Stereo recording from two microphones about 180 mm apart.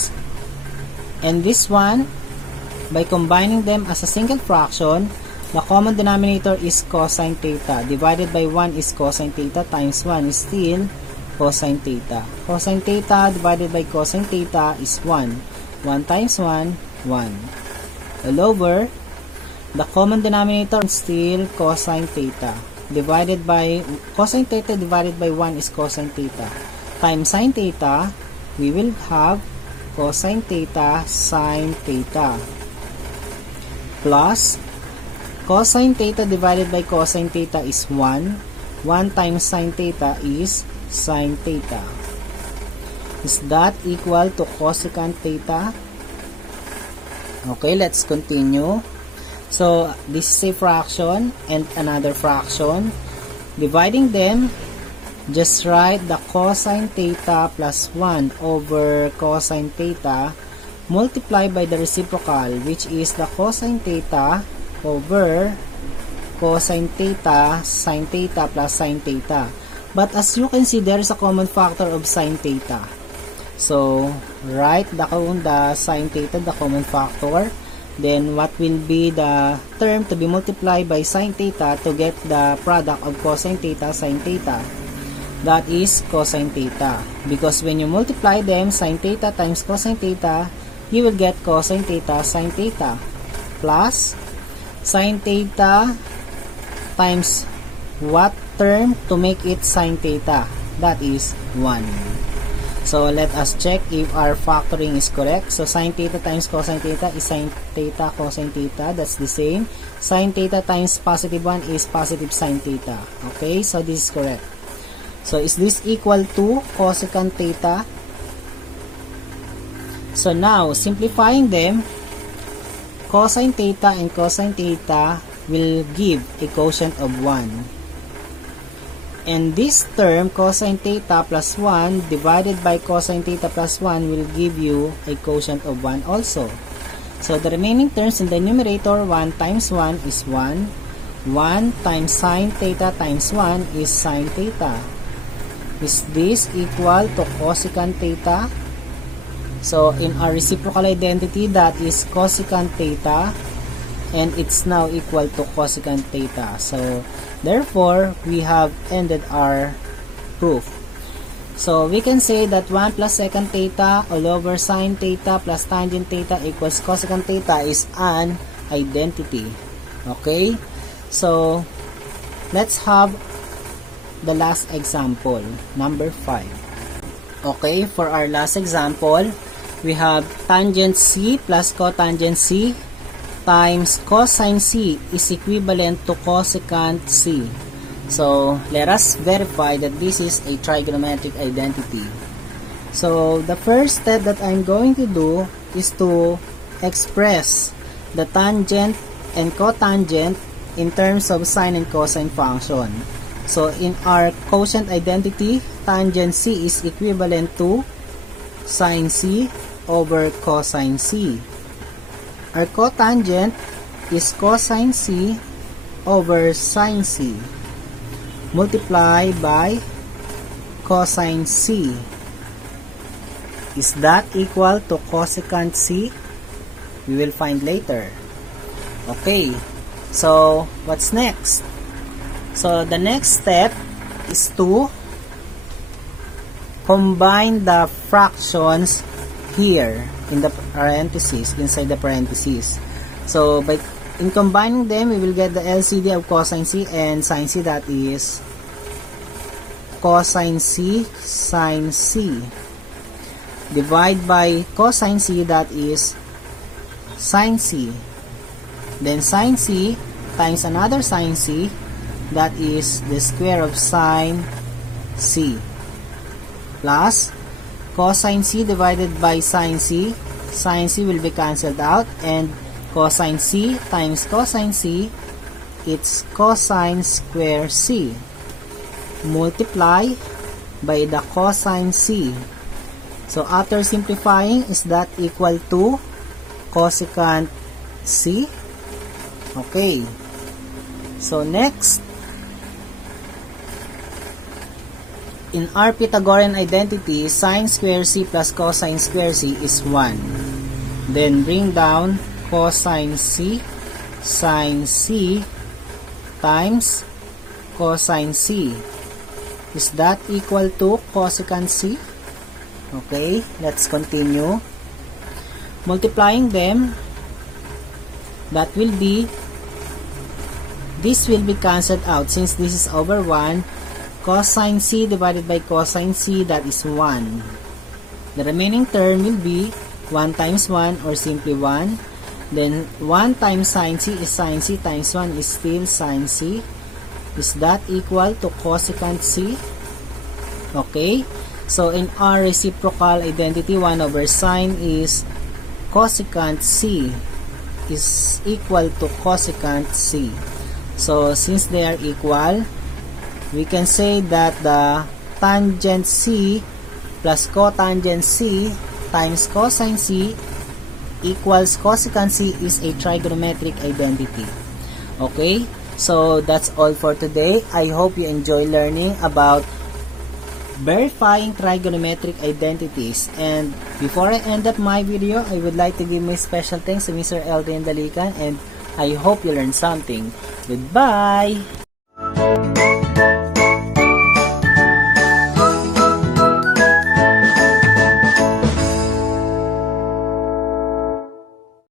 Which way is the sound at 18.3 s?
30° left (ahead or behind).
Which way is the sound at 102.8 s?
30° left (ahead or behind).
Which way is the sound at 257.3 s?
25° left (ahead or behind).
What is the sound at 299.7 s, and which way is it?
Speech, 25° left (ahead or behind).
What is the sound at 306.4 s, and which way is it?
Speech, 25° left (ahead or behind).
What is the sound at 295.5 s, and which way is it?
Speech, 20° left (ahead or behind).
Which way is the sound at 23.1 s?
30° left (ahead or behind).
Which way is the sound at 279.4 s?
25° left (ahead or behind).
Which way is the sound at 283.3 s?
15° left (ahead or behind).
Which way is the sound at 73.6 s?
30° left (ahead or behind).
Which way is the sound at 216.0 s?
20° left (ahead or behind).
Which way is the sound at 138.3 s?
35° left (ahead or behind).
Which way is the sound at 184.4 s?
25° left (ahead or behind).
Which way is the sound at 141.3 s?
30° left (ahead or behind).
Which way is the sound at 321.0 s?
30° left (ahead or behind).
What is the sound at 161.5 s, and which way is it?
Speech, 30° left (ahead or behind).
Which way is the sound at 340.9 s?
25° left (ahead or behind).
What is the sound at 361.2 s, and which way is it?
Speech, 25° left (ahead or behind).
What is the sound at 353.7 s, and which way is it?
Speech, 20° left (ahead or behind).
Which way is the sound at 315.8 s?
30° left (ahead or behind).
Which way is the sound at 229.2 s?
15° left (ahead or behind).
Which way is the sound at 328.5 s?
30° left (ahead or behind).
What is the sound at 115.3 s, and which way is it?
Speech, 25° left (ahead or behind).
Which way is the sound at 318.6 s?
30° left (ahead or behind).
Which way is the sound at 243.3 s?
20° left (ahead or behind).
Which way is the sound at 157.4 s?
25° left (ahead or behind).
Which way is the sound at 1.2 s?
30° left (ahead or behind).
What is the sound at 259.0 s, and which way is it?
Speech, 20° left (ahead or behind).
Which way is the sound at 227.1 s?
15° left (ahead or behind).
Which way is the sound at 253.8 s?
20° left (ahead or behind).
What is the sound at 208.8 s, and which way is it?
Speech, 20° left (ahead or behind).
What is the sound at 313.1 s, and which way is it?
Speech, 15° left (ahead or behind).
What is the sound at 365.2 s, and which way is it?
Speech, 25° left (ahead or behind).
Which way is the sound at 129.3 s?
30° left (ahead or behind).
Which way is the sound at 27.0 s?
30° left (ahead or behind).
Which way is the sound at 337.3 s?
25° left (ahead or behind).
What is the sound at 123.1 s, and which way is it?
A woman's voice, 35° left (ahead or behind).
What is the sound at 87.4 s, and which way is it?
Speech, 30° left (ahead or behind).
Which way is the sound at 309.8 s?
25° left (ahead or behind).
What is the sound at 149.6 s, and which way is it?
A woman's voice, 20° left (ahead or behind).